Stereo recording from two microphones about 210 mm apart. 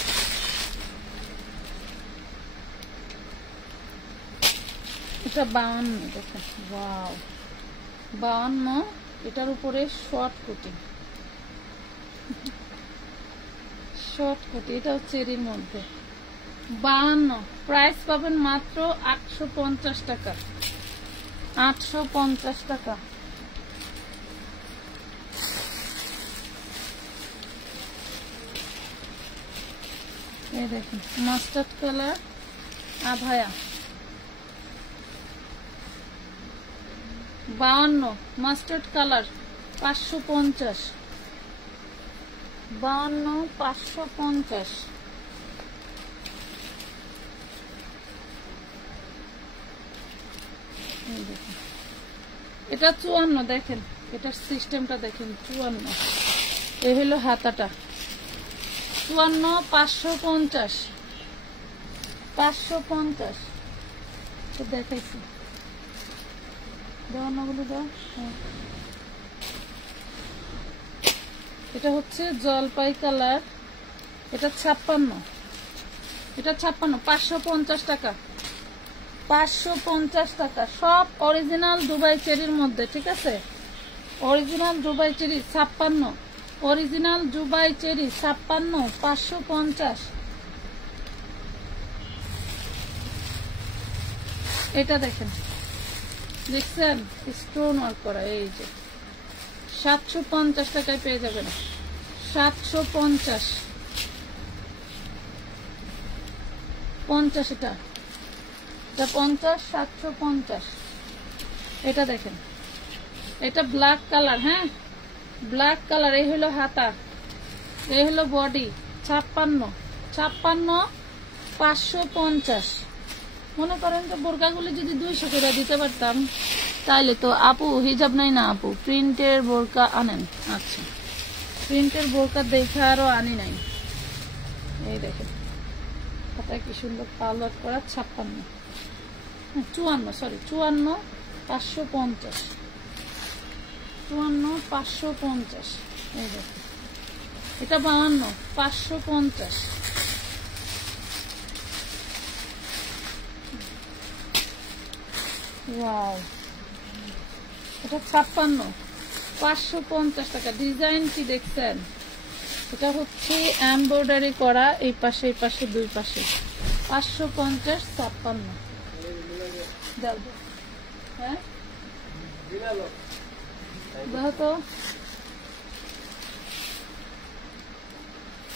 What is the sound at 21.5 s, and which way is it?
A woman's voice, 15° right (ahead or behind).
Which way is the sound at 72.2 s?
15° right (ahead or behind).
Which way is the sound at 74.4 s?
15° right (ahead or behind).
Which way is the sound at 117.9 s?
20° right (ahead or behind).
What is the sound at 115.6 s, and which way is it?
A woman's voice, 20° right (ahead or behind).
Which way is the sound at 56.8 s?
20° right (ahead or behind).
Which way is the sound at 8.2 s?
20° right (ahead or behind).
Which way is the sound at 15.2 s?
15° right (ahead or behind).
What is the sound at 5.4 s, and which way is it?
A woman's voice, 20° right (ahead or behind).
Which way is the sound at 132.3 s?
15° right (ahead or behind).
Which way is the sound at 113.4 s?
15° right (ahead or behind).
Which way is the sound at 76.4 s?
20° right (ahead or behind).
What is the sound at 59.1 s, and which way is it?
A woman's voice, 20° right (ahead or behind).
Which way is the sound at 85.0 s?
15° right (ahead or behind).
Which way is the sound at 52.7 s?
15° right (ahead or behind).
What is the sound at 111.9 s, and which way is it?
A woman's voice, 15° right (ahead or behind).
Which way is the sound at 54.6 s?
15° right (ahead or behind).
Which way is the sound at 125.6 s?
20° right (ahead or behind).